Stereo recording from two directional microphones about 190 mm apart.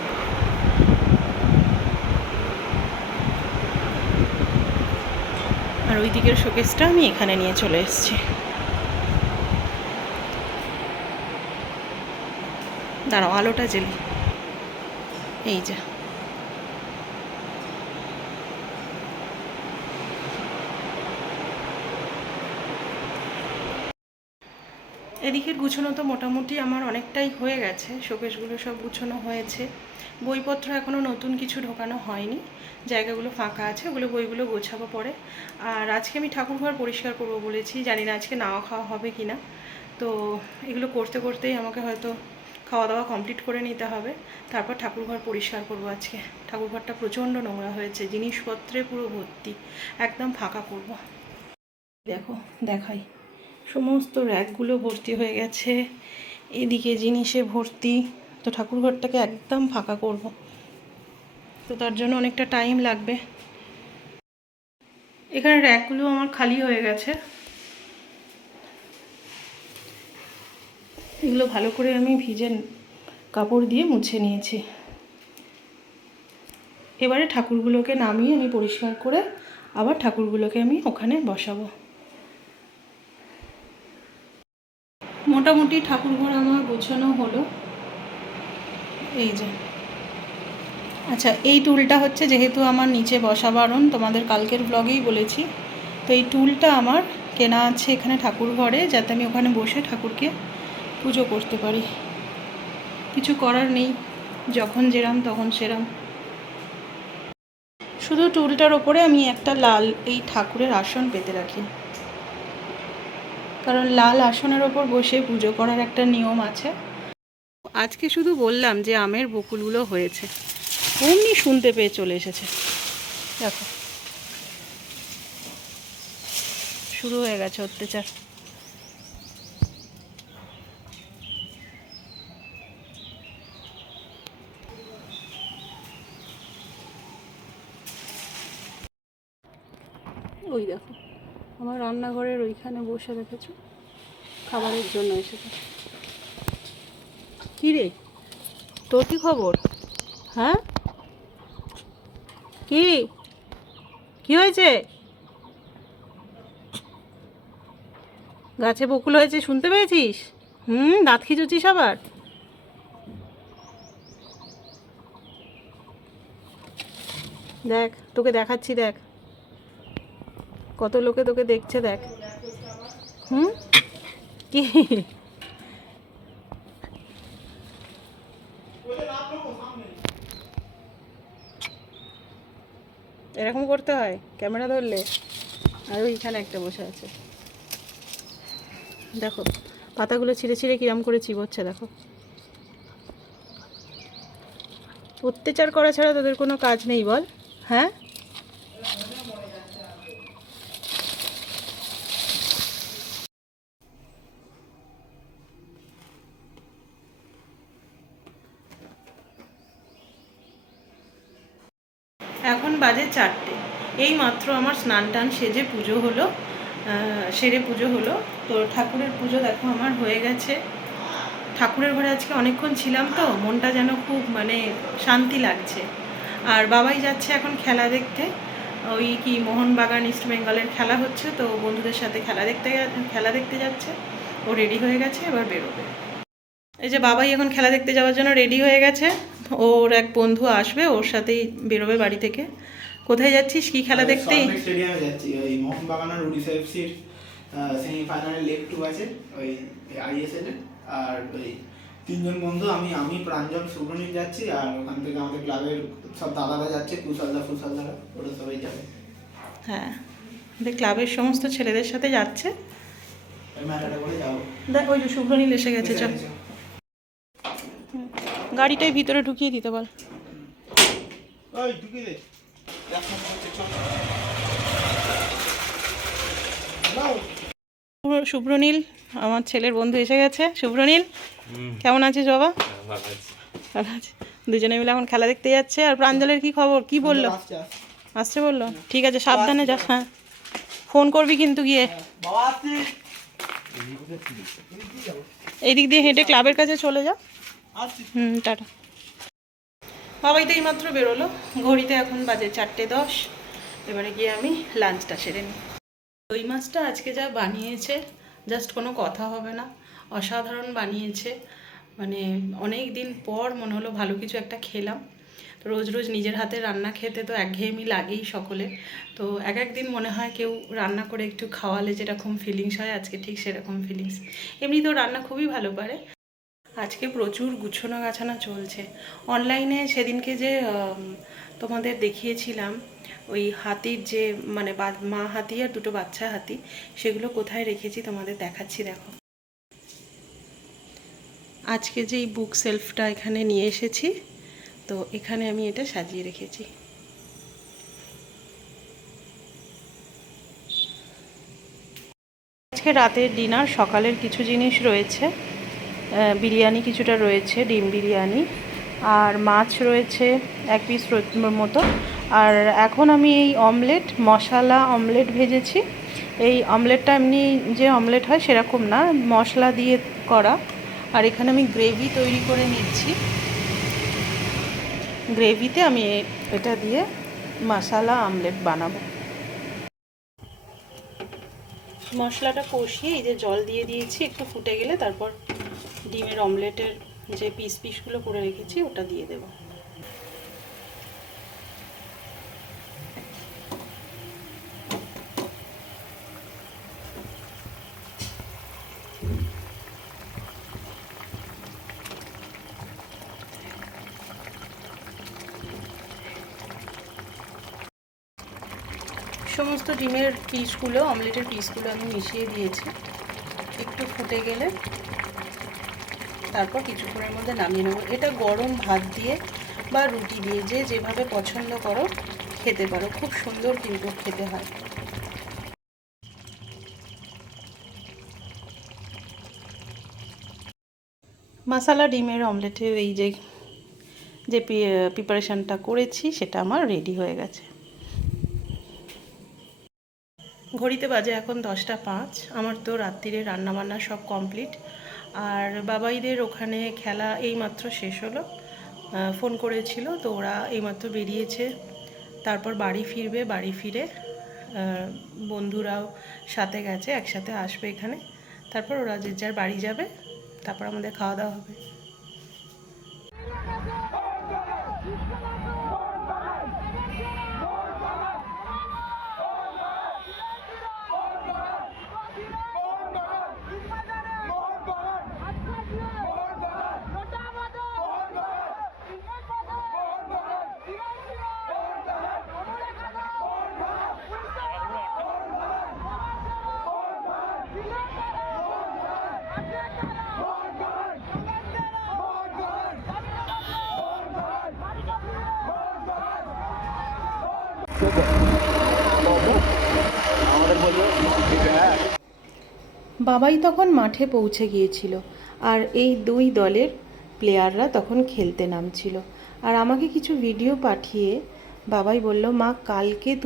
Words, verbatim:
আর ওই দিকের শোকেসটা আমি এখানে নিয়ে চলে এসেছি। দাঁড়াও আলোটা জ্বেলি। এই যে এদিকের গুছানো তো মোটামুটি আমার অনেকটাই হয়ে গেছে, শোকেসগুলো সব গুছানো হয়েছে। বইপত্র এখনও নতুন কিছু ঢোকানো হয়নি, জায়গাগুলো ফাঁকা আছে, ওগুলো বইগুলো গোছাবো পরে। আর আজকে আমি ঠাকুরঘর পরিষ্কার করব বলেছি, জানি না আজকে নাও খাওয়া হবে কি না। তো এগুলো করতে করতেই আমাকে হয়তো খাওয়া দাওয়া কমপ্লিট করে নিতে হবে, তারপর ঠাকুরঘর পরিষ্কার করব। আজকে ঠাকুরঘরটা প্রচণ্ড নোংরা হয়েছে, জিনিসপত্রে পুরো ভর্তি, একদম ফাঁকা করব। দেখো দেখাই, সমস্ত র্যাকগুলো ভর্তি হয়ে গেছে, এদিকে জিনিসে ভর্তি। তো ঠাকুরঘরটাকে একদম ফাঁকা করব, তো তার জন্য অনেকটা টাইম লাগবে। এখানে র্যাকগুলো আমার খালি হয়ে গেছে, এগুলো ভালো করে আমি ভিজে কাপড় দিয়ে মুছে নিয়েছি। এবারে ঠাকুরগুলোকে নামিয়ে আমি পরিষ্কার করে আবার ঠাকুরগুলোকে আমি ওখানে বসাবো। মোটামুটি ঠাকুরঘর আমার গোছানো হলো। এই যে আচ্ছা, এই টুলটা হচ্ছে, যেহেতু আমার নিচে বসা বারণ, তোমাদের কালকের ব্লগেই বলেছি, তো এই টুলটা আমার কেনা আছে এখানে ঠাকুরঘরে, যাতে আমি ওখানে বসে ঠাকুরকে পুজো করতে পারি। কিছু করার নেই, যখন যেরাম তখন সেরাম। শুধু টুলটার ওপরে আমি একটা লাল এই ঠাকুরের আসন পেতে রাখি, কারণ লাল আসনের ওপর বসে পুজো করার একটা নিয়ম আছে। আজকে শুধু বললাম যে আমের বকুলগুলো হয়েছে, অমনি শুনতে পেয়ে চলে এসেছে। দেখো শুরু হয়ে গেছে অত্যাচার। ওই দেখো আমার রান্নাঘরের ওইখানে বসে রেখেছো, খাবারের জন্য এসেছে। কী রে তোর কি খবর? হ্যাঁ কি কি হয়েছে? গাছে বকুল হয়েছে শুনতে পেয়েছিস? হুম, দাঁত খিচুছিস আবার? দেখ তোকে দেখাচ্ছি, দেখ কত লোকে তোকে দেখছে, দেখ। হুম কি এরকম করতে হয় ক্যামেরা ধরলে? আর ওইখানে একটা বসে আছে, দেখো পাতাগুলো ছিঁড়ে ছিঁড়ে কিরম করে চিবোচ্ছে, দেখো। অত্যাচার করা ছাড়া তাদের কোনো কাজ নেই বল? হ্যাঁ এখন বাজে চারটে, এই মাত্র আমার স্নান টান সেজে পুজো হলো, সেরে পুজো হলো। তো ঠাকুরের পুজো দেখো আমার হয়ে গেছে। ঠাকুরের ঘরে আজকে অনেকক্ষণ ছিলাম, তো মনটা যেন খুব মানে শান্তি লাগছে। আর বাবাই যাচ্ছে এখন খেলা দেখতে, ওই কি মোহনবাগান ইস্ট বেঙ্গলের খেলা হচ্ছে, তো বন্ধুদের সাথে খেলা দেখতে খেলা দেখতে যাচ্ছে। ও রেডি হয়ে গেছে, এবার বেরোবে। এই যে বাবাই এখন খেলা দেখতে যাওয়ার জন্য রেডি হয়ে গেছে, ওর এক বন্ধু আসবে, ওর সাথেই বেরোবে বাড়ি থেকে। কোথায় যাচ্ছিস, কি খেলা দেখতে? স্টেডিয়ামে যাচ্ছি, ওই মোহনবাগান আর ওড়িশা এফসির সেমিফাইনালে লেগ টু আছে ওই আইএসএল এর। আর ওই তিনজন বন্ধু, আমি আমি প্রাঞ্জল সুব্রনীত যাচ্ছি, আর ওখান থেকে আমাদের ক্লাবের সব দাদারা যাচ্ছে, কুশলদা ফুশলদারা, ওরা সবাই যাবে। হ্যাঁ, আমাদের ক্লাবের সমস্ত ছেলেদের সাথে যাচ্ছে। ওই মেলাটা করে যাবো। দেখ ওই যে সুব্রনীল এসে গেছে, চল। গাড়িটাই ভিতরে ঢুকিয়ে দিতে বল। ওই ঢুকিয়ে দে। শুভ্রনীল আমার ছেলের বন্ধু এসে গেছে। শুভ্রনীল কেমন আছিস বাবা? ভালো আছে। দুজনে মিলে এখন খেলা দেখতে যাচ্ছে। আর প্রাঞ্জলের কি খবর? কি বললো? আসছে বললো? ঠিক আছে, সাবধানে যাস। হ্যাঁ, ফোন করবি কিন্তু গিয়ে। এই দিক দিয়ে হেঁটে ক্লাবের কাছে চলে যা। হুম, টাটা। বাবাই তো এইমাত্র বেরোলো। ঘড়িতে এখন বাজে চারটে দশ। এবারে গিয়ে আমি লাঞ্চটা সেরে নিই। দই মাছটা আজকে যা বানিয়েছে, জাস্ট কোনো কথা হবে না, অসাধারণ বানিয়েছে। মানে অনেক দিন পর মনে হলো ভালো কিছু একটা খেলাম। তো রোজ রোজ নিজের হাতে রান্না খেতে তো একঘেয়েমি লাগেই সকলে। তো এক একদিন মনে হয় কেউ রান্না করে একটু খাওয়ালে যেরকম ফিলিংস হয়, আজকে ঠিক সেরকম ফিলিংস। এমনি তো রান্না খুবই ভালো পারে। আজকে প্রচুর গুছানো গাছানো চলছে। অনলাইনে সেদিনকে যে তোমাদের দেখিয়েছিলাম ওই হাতির যে মানে মা হাতি আর দুটো বাচ্চা হাতি, সেগুলো কোথায় রেখেছি তোমাদের দেখাচ্ছি। দেখো, আজকে যে এই বুক সেলফটা এখানে নিয়ে এসেছি, তো এখানে আমি এটা সাজিয়ে রেখেছি। আজকে রাতের ডিনার সকালের কিছু জিনিস রয়েছে, বিরিয়ানি কিছুটা রয়েছে, ডিম বিরিয়ানি, আর মাছ রয়েছে এক পিস মতো। আর এখন আমি এই অমলেট, মশলা অমলেট ভেজেছি। এই অমলেটটা এমনি যে অমলেট হয় সেরকম না, মশলা দিয়ে করা। আর এখানে আমি গ্রেভি তৈরি করে নিচ্ছি। গ্রেভিতে আমি এটা দিয়ে মশলা অমলেট বানাবো। মশলাটা কষিয়ে এই যে জল দিয়ে দিয়েছি, একটু ফুটে গেলে তারপর ডিমের অমলেটের যে পিস পিসগুলো করে রেখেছি ওটা দিয়ে দেব। সমস্ত ডিমের পিসগুলো, অমলেটের পিসগুলো আমি মিশিয়ে দিয়েছি। একটু ফুটে গেলে তারপর কিছুক্ষণের মধ্যে নামিয়ে নেব। এটা গরম ভাত দিয়ে বা রুটি দিয়ে যে যেভাবে পছন্দ করো খেতে পারো, খুব সুন্দর কিন্তু খেতে হয়। মশলা ডিমের অমলেটের এই যে যে প্রিপারেশনটা করেছি সেটা আমার রেডি হয়ে গেছে। ঘড়িতে বাজে এখন দশটা পাঁচ। আমার তো রাত্রিরে রান্নাবান্না সব কমপ্লিট। আর বাবাইদের ওখানে খেলা এইমাত্র শেষ হলো। ফোন করেছিল, তো ওরা এইমাত্র বেরিয়েছে। তারপর বাড়ি ফিরবে। বাড়ি ফিরে বন্ধুরাও সাথে গেছে, একসাথে আসবে এখানে। তারপর ওরা যে যার বাড়ি যাবে, তারপর আমাদের খাওয়া দাওয়া হবে। বাবাই তখন মাঠে পৌঁছে গিয়েছিল, আর এই দুই দলের প্লেয়াররা তখন খেলতে নামছিল। আর আমাকে কিছু ভিডিও পাঠিয়ে বাবাই বলল, মা কালকে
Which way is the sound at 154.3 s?
5° left (ahead or behind).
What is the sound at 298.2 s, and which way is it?
Speech, 10° left (ahead or behind).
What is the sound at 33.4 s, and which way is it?
Speech, 5° left (ahead or behind).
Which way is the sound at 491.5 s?
40° right (ahead or behind).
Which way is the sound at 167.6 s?
20° left (ahead or behind).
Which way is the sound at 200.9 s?
10° left (ahead or behind).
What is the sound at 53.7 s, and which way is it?
Speech, 10° right (ahead or behind).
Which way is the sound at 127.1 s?
5° right (ahead or behind).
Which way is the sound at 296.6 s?
20° left (ahead or behind).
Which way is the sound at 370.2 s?
25° right (ahead or behind).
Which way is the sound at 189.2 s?
10° left (ahead or behind).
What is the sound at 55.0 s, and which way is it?
Speech, 20° left (ahead or behind).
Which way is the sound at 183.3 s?
15° left (ahead or behind).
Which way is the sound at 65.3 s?
5° right (ahead or behind).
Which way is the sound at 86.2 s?
25° right (ahead or behind).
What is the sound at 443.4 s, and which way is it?
Speech, 5° left (ahead or behind).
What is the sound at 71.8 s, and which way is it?
Speech, 5° right (ahead or behind).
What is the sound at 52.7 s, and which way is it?
A woman's voice, 20° right (ahead or behind).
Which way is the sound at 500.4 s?
35° right (ahead or behind).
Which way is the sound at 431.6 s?
5° right (ahead or behind).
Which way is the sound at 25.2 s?
10° left (ahead or behind).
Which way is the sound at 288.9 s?
Centre (ahead or behind).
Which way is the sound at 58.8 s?
30° left (ahead or behind).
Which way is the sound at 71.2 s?
20° right (ahead or behind).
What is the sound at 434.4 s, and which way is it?
A woman's voice, 5° right (ahead or behind).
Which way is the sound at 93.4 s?
20° left (ahead or behind).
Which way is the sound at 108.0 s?
5° left (ahead or behind).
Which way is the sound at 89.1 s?
25° left (ahead or behind).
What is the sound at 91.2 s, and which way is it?
A woman's voice, 20° left (ahead or behind).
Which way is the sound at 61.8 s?
5° left (ahead or behind).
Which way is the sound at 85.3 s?
Centre (ahead or behind).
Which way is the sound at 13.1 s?
15° left (ahead or behind).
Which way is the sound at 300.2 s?
Centre (ahead or behind).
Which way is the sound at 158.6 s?
5° left (ahead or behind).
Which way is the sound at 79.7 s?
10° right (ahead or behind).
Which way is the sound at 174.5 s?
15° left (ahead or behind).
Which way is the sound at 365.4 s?
Centre (ahead or behind).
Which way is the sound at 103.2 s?
Centre (ahead or behind).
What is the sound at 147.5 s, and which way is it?
Speech, 15° left (ahead or behind).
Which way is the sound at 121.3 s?
5° right (ahead or behind).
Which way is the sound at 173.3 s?
20° left (ahead or behind).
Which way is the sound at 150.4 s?
20° left (ahead or behind).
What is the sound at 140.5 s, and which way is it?
Speech, 20° left (ahead or behind).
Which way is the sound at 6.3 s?
5° left (ahead or behind).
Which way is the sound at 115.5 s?
10° left (ahead or behind).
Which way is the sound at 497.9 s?
15° right (ahead or behind).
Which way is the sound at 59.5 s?
10° left (ahead or behind).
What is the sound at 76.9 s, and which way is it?
Speech, 5° right (ahead or behind).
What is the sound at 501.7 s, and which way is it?
Vehicle, 50° right (ahead or behind).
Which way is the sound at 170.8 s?
15° left (ahead or behind).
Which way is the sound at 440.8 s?
10° left (ahead or behind).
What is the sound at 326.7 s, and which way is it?
Speech, 5° left (ahead or behind).